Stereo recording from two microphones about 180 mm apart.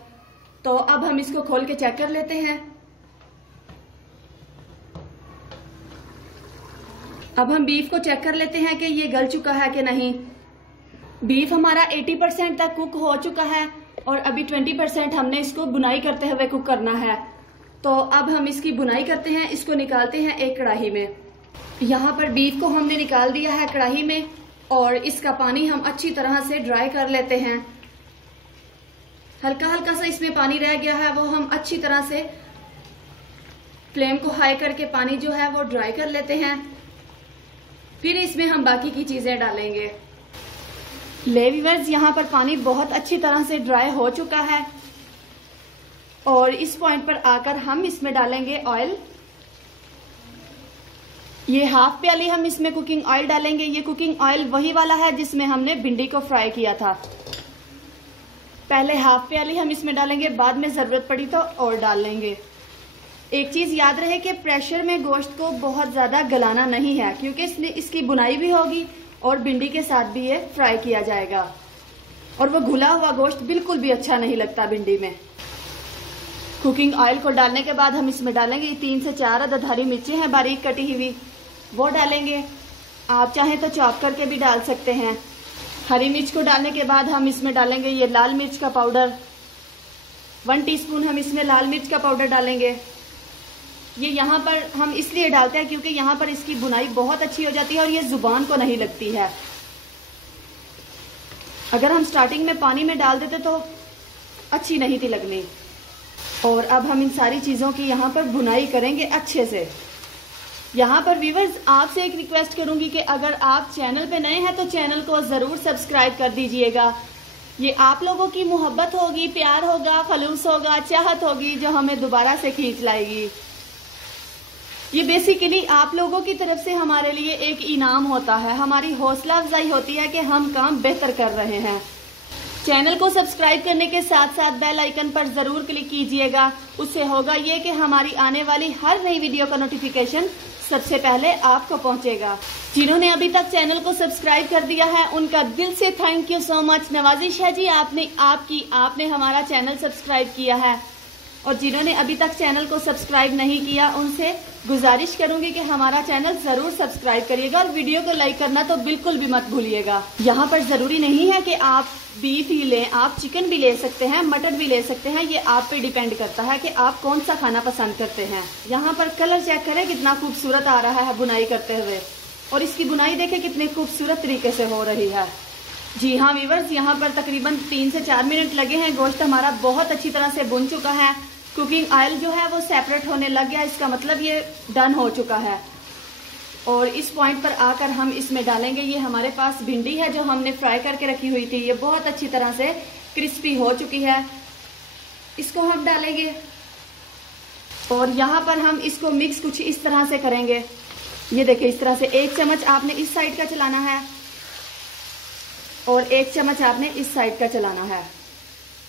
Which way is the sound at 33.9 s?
70° right (ahead or behind).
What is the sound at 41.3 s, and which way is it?
A woman's voice, 40° right (ahead or behind).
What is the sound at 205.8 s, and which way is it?
A woman's voice, 45° right (ahead or behind).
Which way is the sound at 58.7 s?
45° right (ahead or behind).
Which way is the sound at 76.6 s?
35° right (ahead or behind).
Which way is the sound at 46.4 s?
40° right (ahead or behind).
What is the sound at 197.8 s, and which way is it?
Speech, 25° right (ahead or behind).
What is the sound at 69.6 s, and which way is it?
A woman's voice, 40° right (ahead or behind).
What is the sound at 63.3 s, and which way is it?
A woman's voice, 40° right (ahead or behind).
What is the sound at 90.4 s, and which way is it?
A woman's voice, 35° right (ahead or behind).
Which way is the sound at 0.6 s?
60° right (ahead or behind).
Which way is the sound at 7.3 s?
65° right (ahead or behind).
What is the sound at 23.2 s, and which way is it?
A woman's voice, 55° right (ahead or behind).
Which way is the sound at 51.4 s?
40° right (ahead or behind).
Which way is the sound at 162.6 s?
35° right (ahead or behind).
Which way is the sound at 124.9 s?
40° right (ahead or behind).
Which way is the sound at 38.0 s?
70° right (ahead or behind).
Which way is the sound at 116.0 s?
40° right (ahead or behind).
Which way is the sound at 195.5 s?
45° right (ahead or behind).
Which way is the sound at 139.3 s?
35° right (ahead or behind).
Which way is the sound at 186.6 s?
30° right (ahead or behind).